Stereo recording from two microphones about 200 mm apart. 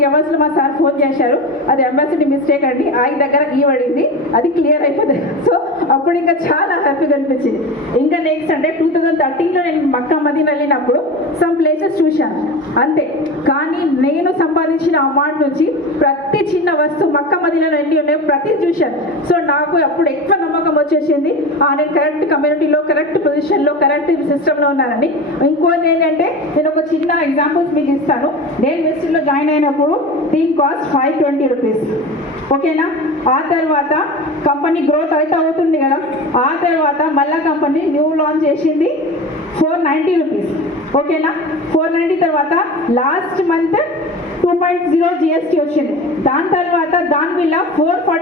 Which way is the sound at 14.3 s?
50° left (ahead or behind).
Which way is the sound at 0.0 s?
45° left (ahead or behind).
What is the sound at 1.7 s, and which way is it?
A woman's voice, 45° left (ahead or behind).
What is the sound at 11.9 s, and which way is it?
A woman's voice, 50° left (ahead or behind).